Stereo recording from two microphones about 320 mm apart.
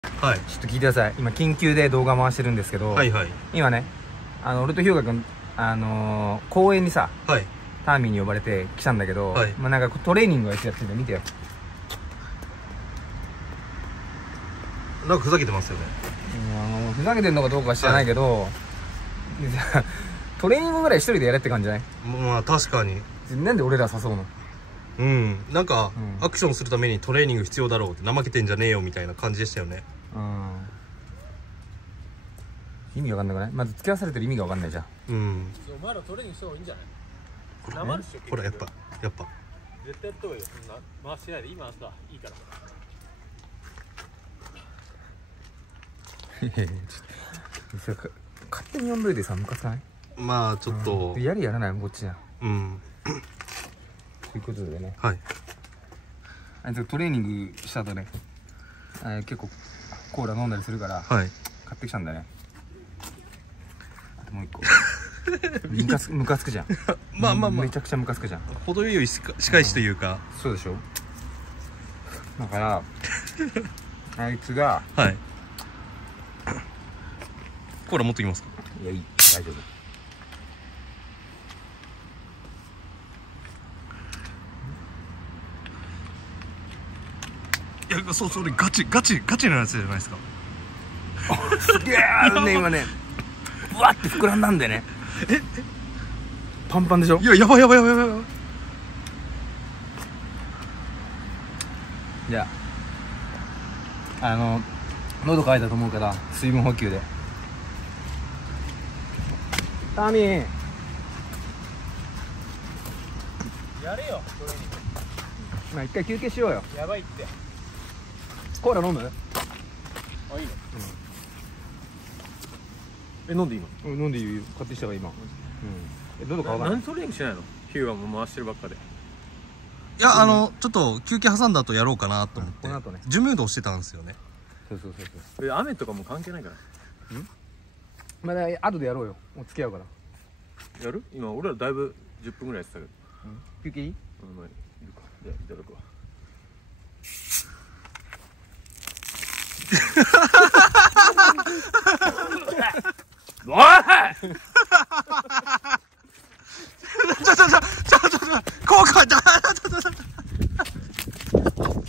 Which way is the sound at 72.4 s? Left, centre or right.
Centre.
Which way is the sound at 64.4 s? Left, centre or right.
Centre.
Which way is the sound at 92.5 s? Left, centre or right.
Centre.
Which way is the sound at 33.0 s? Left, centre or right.
Centre.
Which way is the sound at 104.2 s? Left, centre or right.
Centre.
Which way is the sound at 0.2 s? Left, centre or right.
Centre.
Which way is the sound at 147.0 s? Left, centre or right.
Centre.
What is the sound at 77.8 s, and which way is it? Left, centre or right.
Speech, centre.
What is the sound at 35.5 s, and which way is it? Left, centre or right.
Speech, centre.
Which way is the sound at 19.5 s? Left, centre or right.
Centre.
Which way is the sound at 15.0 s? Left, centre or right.
Centre.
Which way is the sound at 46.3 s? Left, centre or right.
Right.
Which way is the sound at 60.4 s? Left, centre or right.
Centre.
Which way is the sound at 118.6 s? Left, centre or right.
Centre.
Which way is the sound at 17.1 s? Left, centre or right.
Centre.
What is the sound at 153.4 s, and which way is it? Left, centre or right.
A man's voice, centre.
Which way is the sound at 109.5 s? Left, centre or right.
Centre.